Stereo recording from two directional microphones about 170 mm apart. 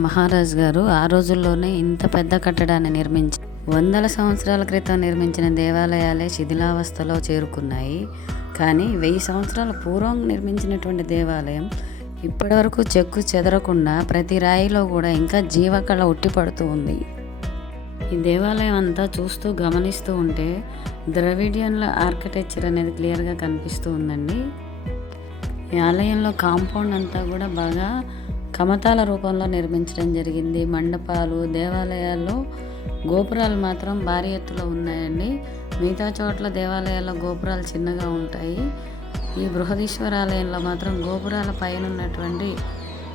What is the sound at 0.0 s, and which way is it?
A woman's voice, 55° left (ahead or behind).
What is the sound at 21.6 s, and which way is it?
A woman's voice, 35° left (ahead or behind).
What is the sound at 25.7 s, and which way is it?
A woman's voice, 40° left (ahead or behind).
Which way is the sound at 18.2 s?
35° left (ahead or behind).